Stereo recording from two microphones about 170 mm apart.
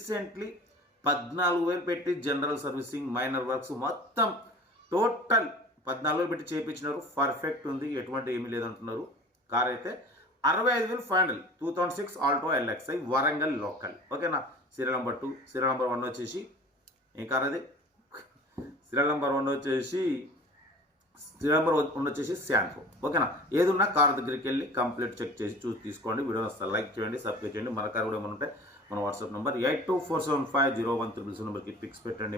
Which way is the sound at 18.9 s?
15° right (ahead or behind).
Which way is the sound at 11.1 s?
15° right (ahead or behind).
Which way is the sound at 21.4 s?
15° right (ahead or behind).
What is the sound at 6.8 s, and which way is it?
Speech, 15° right (ahead or behind).